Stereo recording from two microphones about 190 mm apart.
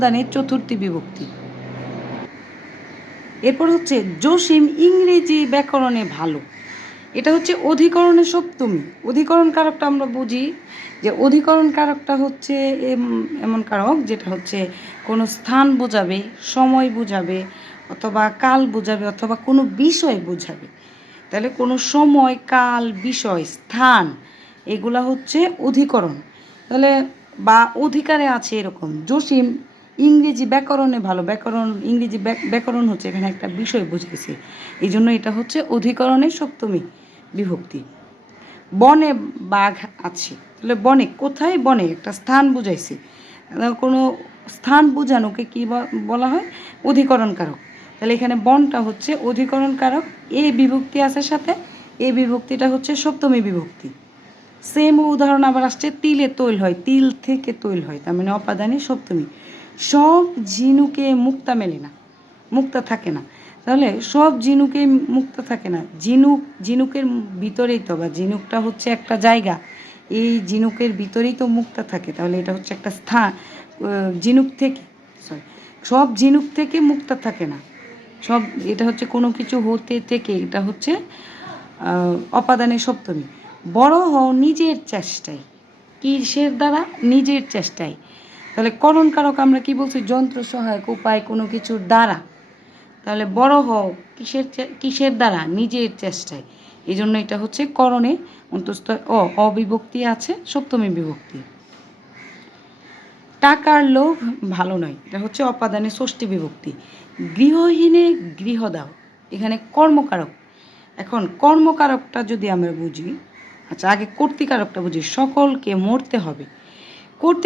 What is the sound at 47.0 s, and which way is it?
Speech, 10° right (ahead or behind).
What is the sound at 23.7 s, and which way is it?
Speech, 5° right (ahead or behind).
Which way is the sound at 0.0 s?
15° right (ahead or behind).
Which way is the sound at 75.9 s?
15° right (ahead or behind).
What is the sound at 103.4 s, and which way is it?
Speech, 10° right (ahead or behind).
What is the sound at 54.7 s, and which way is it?
Speech, 15° right (ahead or behind).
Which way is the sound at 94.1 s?
5° right (ahead or behind).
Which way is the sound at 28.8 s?
20° right (ahead or behind).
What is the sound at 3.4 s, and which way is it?
Speech, 15° right (ahead or behind).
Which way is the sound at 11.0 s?
20° right (ahead or behind).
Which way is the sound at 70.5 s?
15° right (ahead or behind).